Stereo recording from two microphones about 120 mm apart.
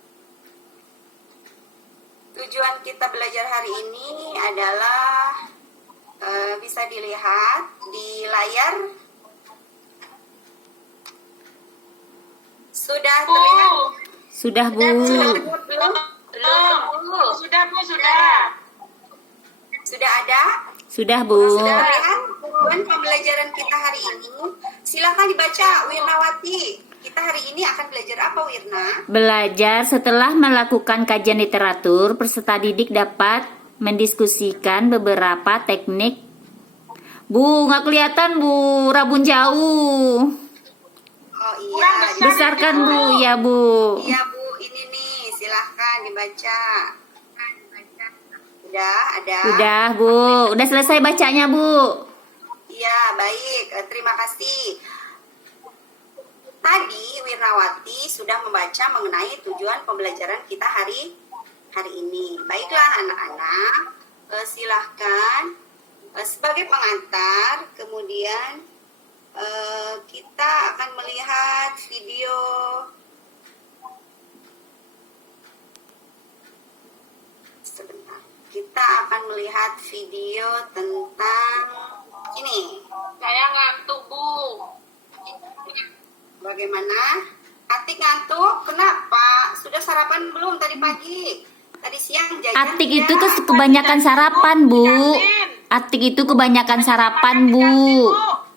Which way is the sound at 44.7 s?
25° right (ahead or behind).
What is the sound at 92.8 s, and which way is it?
A woman's voice, 5° left (ahead or behind).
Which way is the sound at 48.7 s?
30° right (ahead or behind).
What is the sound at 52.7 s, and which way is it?
A child's voice, 25° right (ahead or behind).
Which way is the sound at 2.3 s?
30° right (ahead or behind).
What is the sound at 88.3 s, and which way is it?
A woman's voice, 30° right (ahead or behind).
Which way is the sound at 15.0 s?
25° right (ahead or behind).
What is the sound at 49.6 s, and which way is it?
Speech, 10° left (ahead or behind).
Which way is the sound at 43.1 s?
15° left (ahead or behind).